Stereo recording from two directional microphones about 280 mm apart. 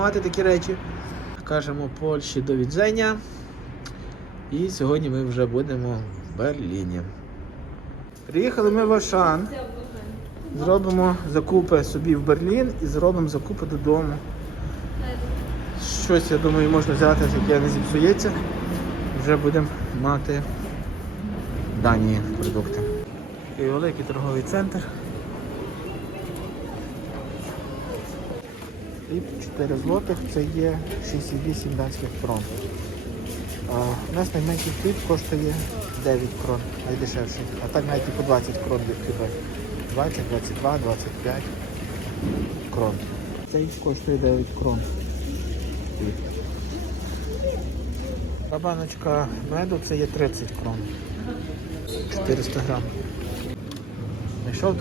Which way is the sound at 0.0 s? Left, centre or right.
Centre.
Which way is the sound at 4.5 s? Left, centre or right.
Centre.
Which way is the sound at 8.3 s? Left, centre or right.
Centre.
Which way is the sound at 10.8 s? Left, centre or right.
Centre.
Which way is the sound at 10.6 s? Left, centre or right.
Centre.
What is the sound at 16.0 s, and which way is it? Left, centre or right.
Speech, centre.